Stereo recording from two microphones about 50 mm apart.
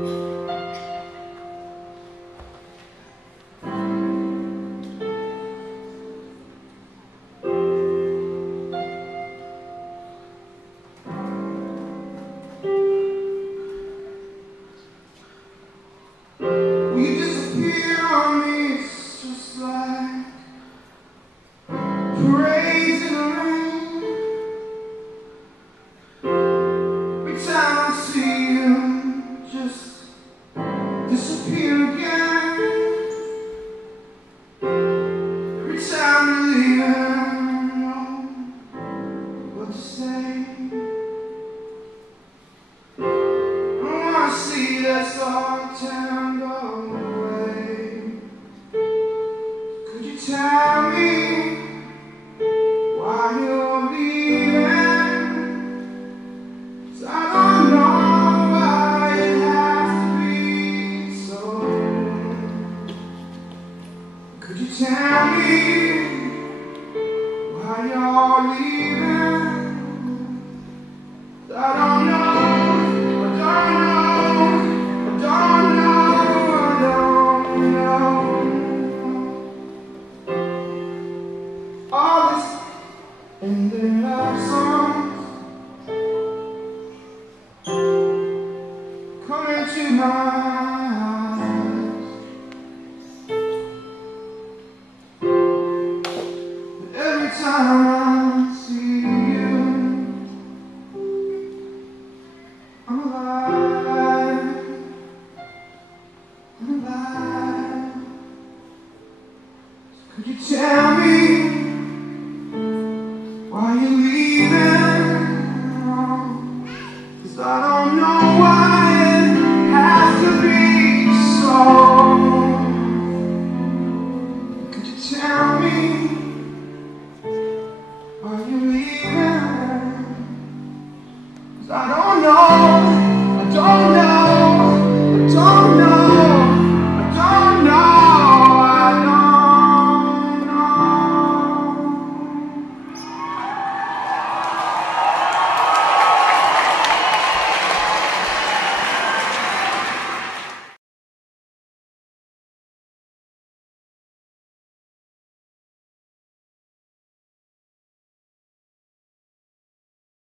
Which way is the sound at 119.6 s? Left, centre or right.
Right.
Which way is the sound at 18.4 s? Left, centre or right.
Right.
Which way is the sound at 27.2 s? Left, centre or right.
Right.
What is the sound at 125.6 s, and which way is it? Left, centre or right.
Music, right.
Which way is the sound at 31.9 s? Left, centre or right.
Right.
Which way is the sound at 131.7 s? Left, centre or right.
Right.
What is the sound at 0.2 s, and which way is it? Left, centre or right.
Music, centre.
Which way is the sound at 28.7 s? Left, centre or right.
Centre.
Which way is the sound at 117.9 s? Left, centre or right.
Left.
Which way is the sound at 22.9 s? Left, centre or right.
Centre.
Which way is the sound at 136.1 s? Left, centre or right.
Right.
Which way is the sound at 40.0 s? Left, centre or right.
Right.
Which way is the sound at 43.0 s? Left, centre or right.
Right.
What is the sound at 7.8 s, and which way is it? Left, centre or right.
Music, centre.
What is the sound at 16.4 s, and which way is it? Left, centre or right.
Music, right.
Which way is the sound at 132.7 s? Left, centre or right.
Right.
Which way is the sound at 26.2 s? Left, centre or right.
Right.